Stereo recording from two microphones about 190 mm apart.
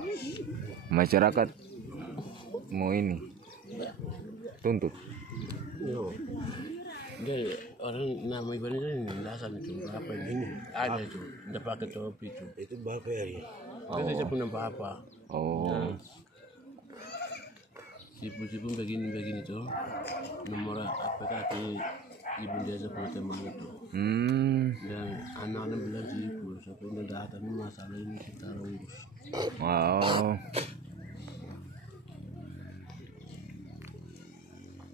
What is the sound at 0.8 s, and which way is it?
Speech, 50° right (ahead or behind).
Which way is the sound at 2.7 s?
50° right (ahead or behind).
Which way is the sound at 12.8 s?
45° right (ahead or behind).